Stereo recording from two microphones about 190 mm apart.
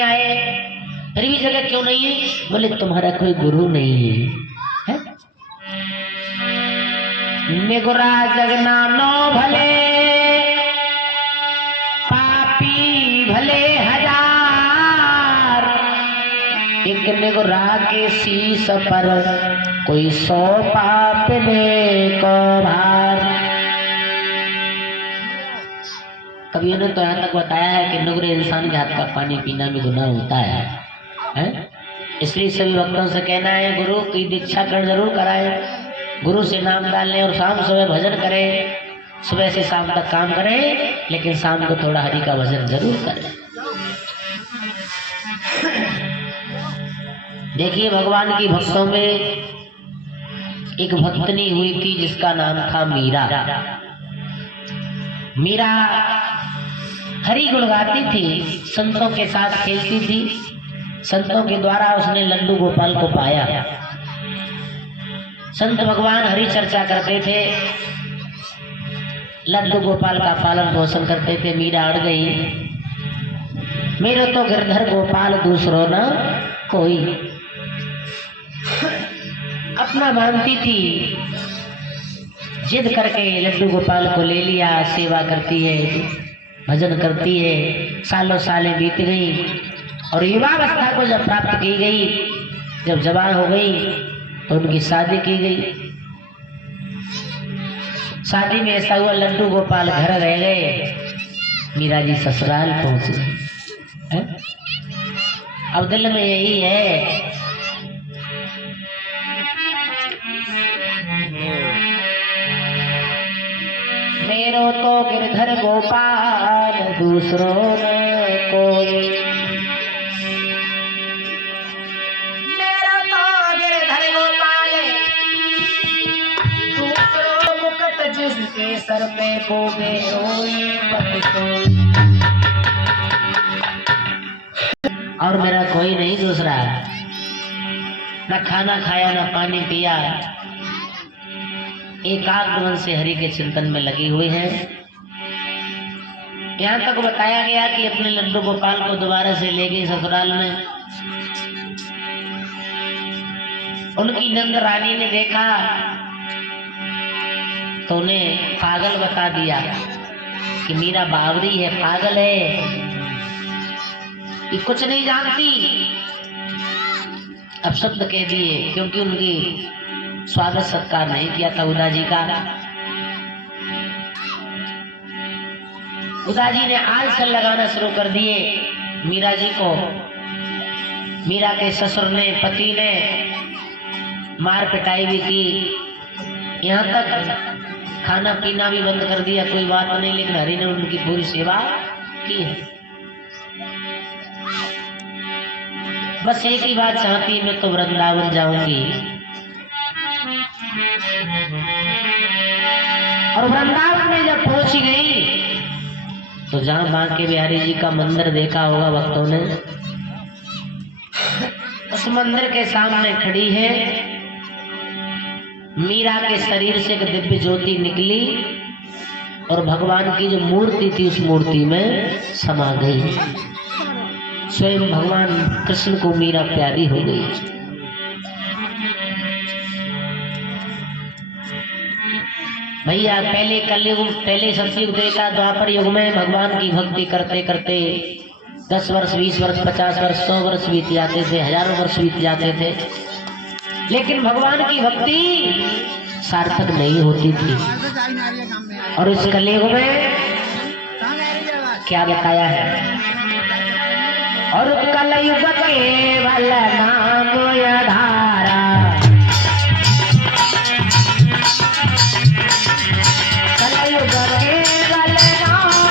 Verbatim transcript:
आए। गरीबी जगह क्यों नहीं है? बोले तुम्हारा कोई गुरु नहीं है, है? निगुरा जगनानो भले पापी भले हजार, एक निगुरा के शीश पर कोई सौ पाप ने को भार। कवियों ने तो यहाँ तक बताया है कि नुगरे इंसान के हाथ का पानी पीना भी गुनाह होता है, है? इसलिए सभी भक्तों से कहना है गुरु की दीक्षा करण जरूर कराएं, गुरु से नाम डालने और शाम सुबह भजन करें, सुबह से शाम तक काम करें, लेकिन शाम को थोड़ा हरि का भजन जरूर करें। देखिए भगवान की भक्तों में एक भक्तनी हुई थी जिसका नाम था मीरा। मीरा हरि गुण गाती थी, संतों के साथ खेलती थी, संतों के द्वारा उसने लल्लू गोपाल को पाया। संत भगवान हरि चर्चा करते थे, लल्लू गोपाल का पालन पोषण करते थे। मीरा अड़ गई, मेरे तो गिरधर गोपाल दूसरो न कोई, अपना मानती थी, जिद करके लड्डू गोपाल को ले लिया। सेवा करती है, भजन करती है, सालों सालें बीत गई और युवावस्था को जब प्राप्त की गई, जब जवान हो गई तो उनकी शादी की गई। शादी में ऐसा हुआ लड्डू गोपाल घर रह गए, मीरा जी ससुराल पहुंच गई। अब दिल में यही है मेरो तो गिरधर गोपाल दूसरों न कोई, मेरा तो गिरधर गोपाल दूसरों मुकुट जिसके सर पे बोगे रोए और मेरा कोई नहीं दूसरा। न खाना खाया न पानी पिया, एकाग्र मन से हरि के चिंतन में लगी हुई है। यहाँ तक बताया गया कि अपने लड्डू गोपाल को दोबारा से ले गई ससुराल में। उनकी नंद रानी ने देखा तो उन्हें पागल बता दिया कि मीरा बावरी है, पागल है, ये कुछ नहीं जानती। अब शब्द कह दिए क्योंकि उनकी स्वागत सत्कार नहीं किया था उदा जी का। उदा जी ने आलसल लगाना शुरू कर दिए मीरा जी को। मीरा के ससुर ने, पति ने मार पिटाई भी की, यहाँ तक खाना पीना भी बंद कर दिया। कोई बात नहीं, लेकिन हरि ने उनकी पूरी सेवा की है। बस एक ही बात चाहती, मैं तो वृंदावन जाऊंगी और वृंदावन में जब पहुंच गई तो जहां बांके बिहारी जी का मंदिर देखा होगा भक्तों ने, उस मंदिर के सामने खड़ी है मीरा के शरीर से एक दिव्य ज्योति निकली और भगवान की जो मूर्ति थी उस मूर्ति में समा गई। स्वयं भगवान कृष्ण को मीरा प्यारी हो गई। भैया पहले कलयुग, पहले सतयुग देखा, द्वापर युग में भगवान की भक्ति करते करते दस वर्ष, बीस वर्ष, पचास वर्ष, सौ वर्ष बीत जाते थे, हजारों वर्ष बीत जाते थे, लेकिन भगवान की भक्ति सार्थक नहीं होती थी। और इस कलयुग में क्या बताया है, और कलयुग केवल नाम आधारा, कलयुग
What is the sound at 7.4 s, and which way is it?
Speech, 45° left (ahead or behind).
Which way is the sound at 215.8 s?
45° left (ahead or behind).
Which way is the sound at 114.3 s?
50° left (ahead or behind).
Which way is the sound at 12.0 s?
45° left (ahead or behind).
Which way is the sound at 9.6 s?
45° left (ahead or behind).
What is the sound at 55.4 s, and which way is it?
A man's voice, 45° left (ahead or behind).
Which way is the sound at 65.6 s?
40° left (ahead or behind).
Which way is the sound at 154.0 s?
45° left (ahead or behind).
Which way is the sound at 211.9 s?
45° left (ahead or behind).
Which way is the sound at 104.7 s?
35° left (ahead or behind).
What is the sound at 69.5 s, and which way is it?
A man's voice, 45° left (ahead or behind).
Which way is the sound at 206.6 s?
45° left (ahead or behind).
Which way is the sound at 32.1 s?
40° left (ahead or behind).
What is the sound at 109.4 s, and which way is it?
Music, 45° left (ahead or behind).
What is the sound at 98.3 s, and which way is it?
A man's voice, 45° left (ahead or behind).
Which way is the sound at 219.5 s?
45° left (ahead or behind).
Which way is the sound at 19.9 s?
45° left (ahead or behind).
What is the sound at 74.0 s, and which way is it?
A man's voice, 45° left (ahead or behind).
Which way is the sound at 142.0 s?
45° left (ahead or behind).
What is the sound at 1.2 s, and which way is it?
Speech, 45° left (ahead or behind).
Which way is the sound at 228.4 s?
45° left (ahead or behind).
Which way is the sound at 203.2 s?
45° left (ahead or behind).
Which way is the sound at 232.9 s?
45° left (ahead or behind).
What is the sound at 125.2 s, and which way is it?
Music, 45° left (ahead or behind).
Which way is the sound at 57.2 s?
45° left (ahead or behind).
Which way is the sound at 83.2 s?
45° left (ahead or behind).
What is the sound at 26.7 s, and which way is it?
A man's voice, 45° left (ahead or behind).